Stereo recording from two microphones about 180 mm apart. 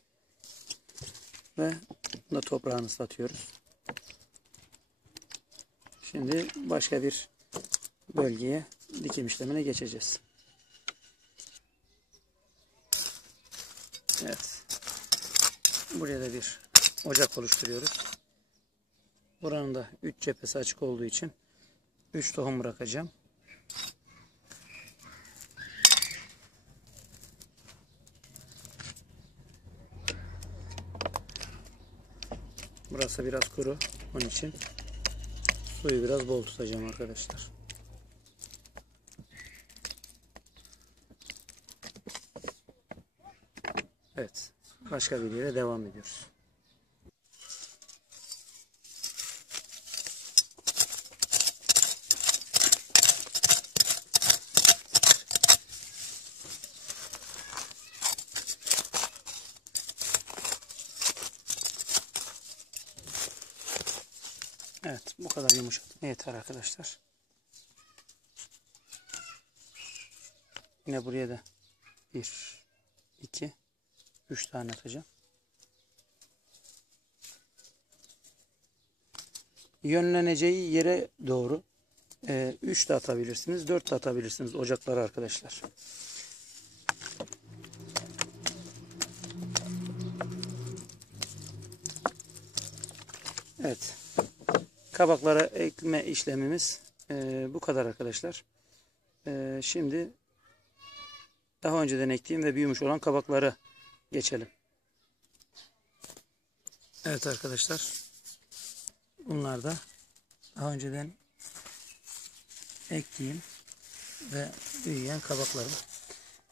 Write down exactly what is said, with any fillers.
Ve bunu da toprağını ıslatıyoruz. Şimdi başka bir bölgeye dikim işlemine geçeceğiz. Evet. Buraya da bir ocak oluşturuyoruz. Buranın da üç cephesi açık olduğu için üç tohum bırakacağım. Burası biraz kuru. Onun için suyu biraz bol tutacağım arkadaşlar. Evet. Başka bir yere devam ediyoruz. Evet, bu kadar yumuşak yeter arkadaşlar. Yine buraya da bir, iki, üç tane atacağım. Yönleneceği yere doğru üç de atabilirsiniz, dört de atabilirsiniz ocakları arkadaşlar. Evet. Kabaklara ekme işlemimiz e, bu kadar arkadaşlar. E, şimdi daha önceden ektiğim ve büyümüş olan kabaklara geçelim. Evet arkadaşlar. Bunlar da daha önceden ektiğim ve büyüyen kabaklarım.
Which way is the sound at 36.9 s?
20° right (ahead or behind).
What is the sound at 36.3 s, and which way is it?
Speech, 30° right (ahead or behind).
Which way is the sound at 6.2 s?
15° right (ahead or behind).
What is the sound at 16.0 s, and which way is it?
Speech, 15° right (ahead or behind).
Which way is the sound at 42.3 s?
55° right (ahead or behind).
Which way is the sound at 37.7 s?
60° right (ahead or behind).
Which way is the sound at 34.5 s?
55° right (ahead or behind).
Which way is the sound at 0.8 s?
10° right (ahead or behind).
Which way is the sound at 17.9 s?
35° right (ahead or behind).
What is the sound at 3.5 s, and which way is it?
Keys jangling, 50° right (ahead or behind).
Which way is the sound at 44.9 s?
20° right (ahead or behind).